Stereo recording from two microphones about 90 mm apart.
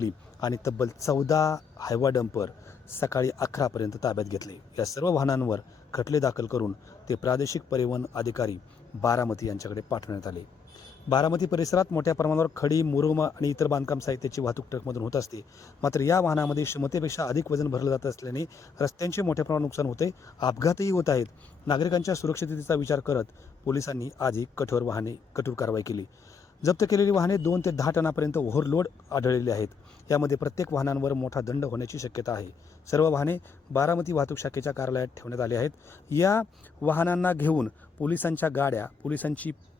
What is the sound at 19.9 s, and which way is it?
Speech, 35° left (ahead or behind).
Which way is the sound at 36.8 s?
20° left (ahead or behind).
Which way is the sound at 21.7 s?
45° left (ahead or behind).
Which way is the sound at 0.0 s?
40° left (ahead or behind).